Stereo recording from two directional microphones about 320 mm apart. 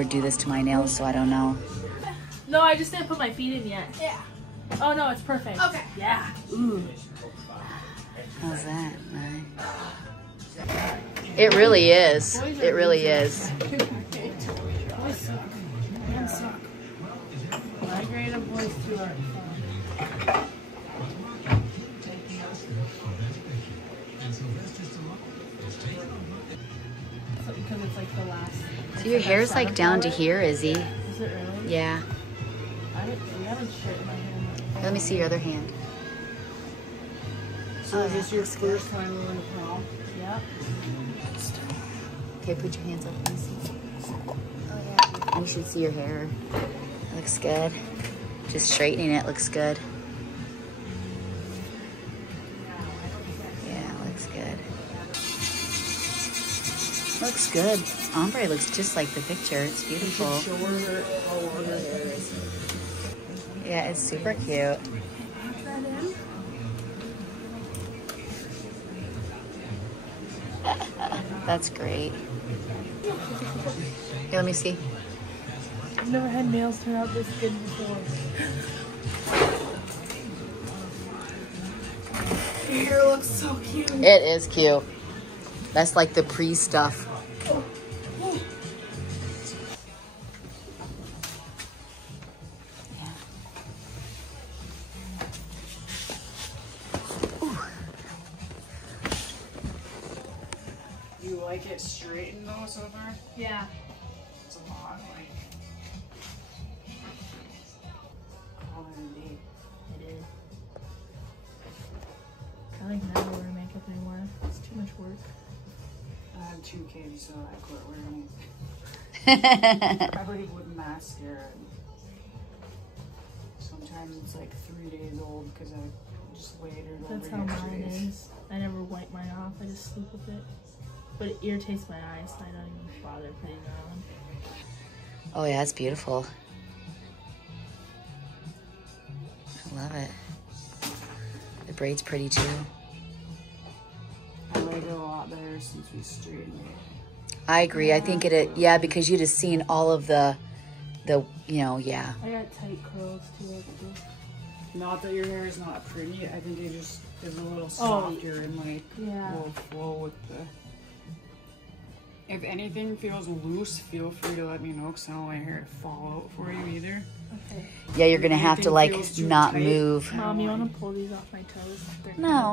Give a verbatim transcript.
do this to my nails, so I don't know. No, I just didn't put my feet in yet. Yeah. Oh no, it's perfect. Okay. Yeah. Ooh. How's that? Nice. It really is. It really is. Boys suck. Men suck. My grade of boys too hard. Because it's like the last. So your hair's like down to here, Izzy. Is it really? Yeah. I didn't, we haven't straightened my hair. Let me see your other hand. So oh, is this your first good. time going to prom? Yep. Okay, put your hands up. Let me see. Oh yeah. You should see your hair. It looks good. Just straightening it looks good. Yeah, it looks good. Looks good. Ombre looks just like the picture. It's beautiful. You should show her how long her hair is. Yeah, it's super cute. That's great. Here, let me see. I've never had nails turn out this good before. Your hair looks so cute. It is cute. That's like the pre stuff. Like it straightened though so far? Yeah. It's a lot, like. All indeed. It is. I like never wear makeup anymore. It's too much work. I have two kids, so I quit wearing probably with mascara. Sometimes it's like three days old because I just waited over That's how mine days. is. I never wipe mine off. I just sleep with it. But it irritates my eyes, so I don't even bother putting it on. Oh yeah, it's beautiful. I love it. The braid's pretty too. I like it a lot better since we straightened it. I agree. Yeah. I think it, it, yeah, because you'd have seen all of the, the, you know, yeah. I got tight curls too. Like this. Not that your hair is not pretty. I think it just is a little softer oh, and like yeah. will flow with the. If anything feels loose, feel free to let me know because I don't want my hair to fall out for you either. Okay. Yeah, you're going to have to like not tight, move. Mom, you want to pull these off my toes? They're no.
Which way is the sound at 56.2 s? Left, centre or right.
Left.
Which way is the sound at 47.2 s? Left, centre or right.
Centre.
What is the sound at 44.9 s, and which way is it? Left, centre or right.
Dishes, centre.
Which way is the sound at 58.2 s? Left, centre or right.
Centre.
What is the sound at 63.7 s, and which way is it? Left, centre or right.
Speech, centre.